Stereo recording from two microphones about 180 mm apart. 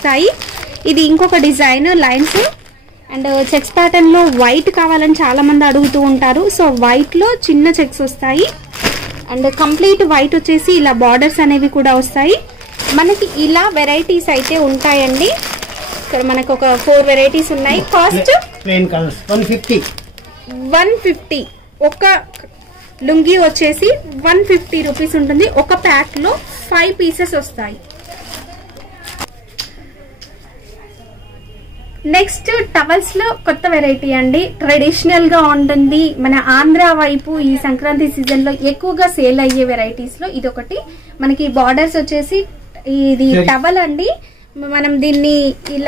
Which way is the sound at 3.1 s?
30° right (ahead or behind).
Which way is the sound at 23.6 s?
65° right (ahead or behind).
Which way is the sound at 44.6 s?
30° right (ahead or behind).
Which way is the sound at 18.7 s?
35° left (ahead or behind).